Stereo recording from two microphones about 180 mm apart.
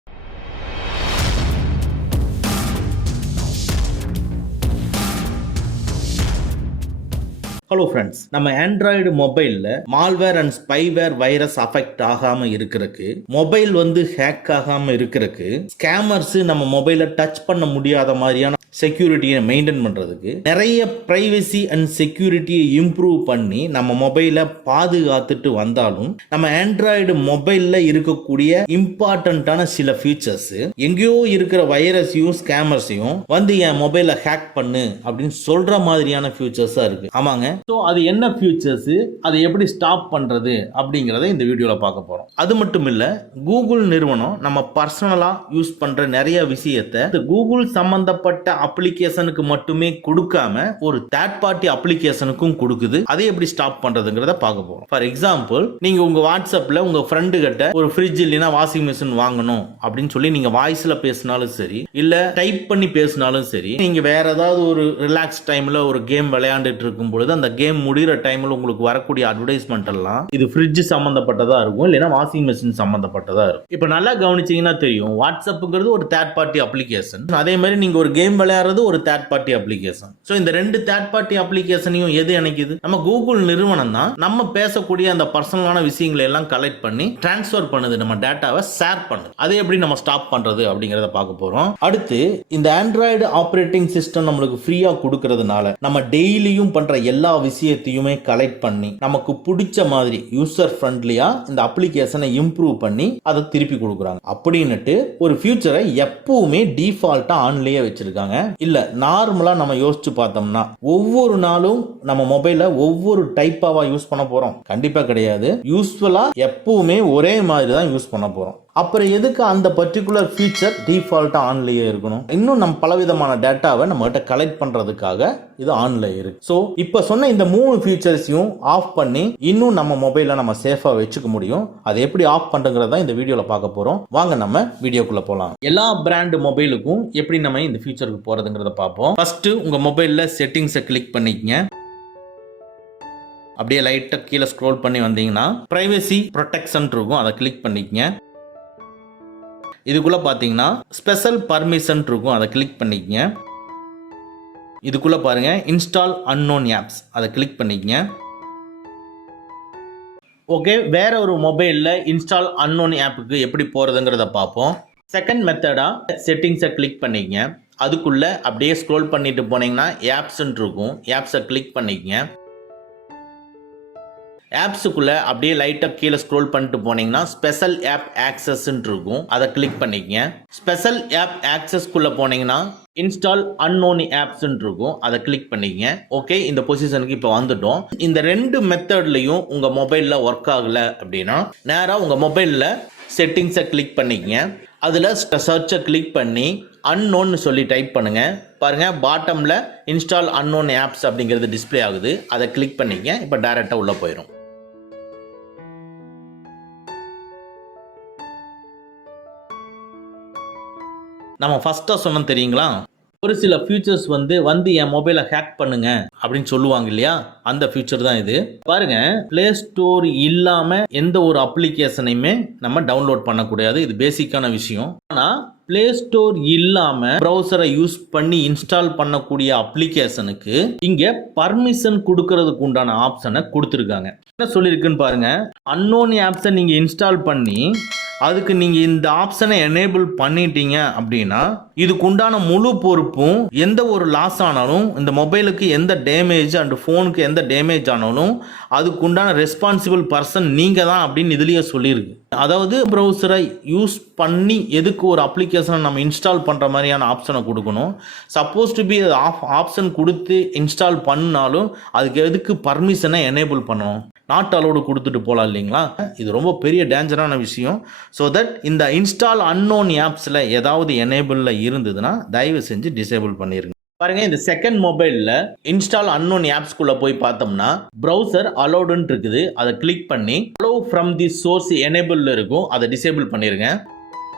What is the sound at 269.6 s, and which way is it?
Speech, 25° right (ahead or behind).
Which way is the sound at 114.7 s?
35° right (ahead or behind).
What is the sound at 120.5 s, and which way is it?
Speech, centre (ahead or behind).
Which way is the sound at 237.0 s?
50° right (ahead or behind).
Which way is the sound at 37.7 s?
30° right (ahead or behind).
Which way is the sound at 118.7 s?
25° right (ahead or behind).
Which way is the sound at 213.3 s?
30° right (ahead or behind).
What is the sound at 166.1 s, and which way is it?
Speech, 35° right (ahead or behind).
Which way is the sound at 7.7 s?
55° right (ahead or behind).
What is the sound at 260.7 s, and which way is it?
Speech, 30° right (ahead or behind).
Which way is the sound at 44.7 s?
55° right (ahead or behind).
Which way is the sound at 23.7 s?
40° right (ahead or behind).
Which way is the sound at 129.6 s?
15° right (ahead or behind).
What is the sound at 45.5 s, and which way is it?
Speech, 40° right (ahead or behind).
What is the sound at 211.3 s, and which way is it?
Speech, 35° right (ahead or behind).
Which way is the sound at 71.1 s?
35° right (ahead or behind).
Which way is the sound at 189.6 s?
35° right (ahead or behind).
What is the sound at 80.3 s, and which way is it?
Speech, 50° right (ahead or behind).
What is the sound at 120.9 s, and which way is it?
Speech, 15° right (ahead or behind).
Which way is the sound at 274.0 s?
35° right (ahead or behind).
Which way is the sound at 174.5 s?
35° right (ahead or behind).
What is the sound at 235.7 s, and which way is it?
Speech, 35° right (ahead or behind).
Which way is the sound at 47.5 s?
40° right (ahead or behind).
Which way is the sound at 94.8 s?
35° right (ahead or behind).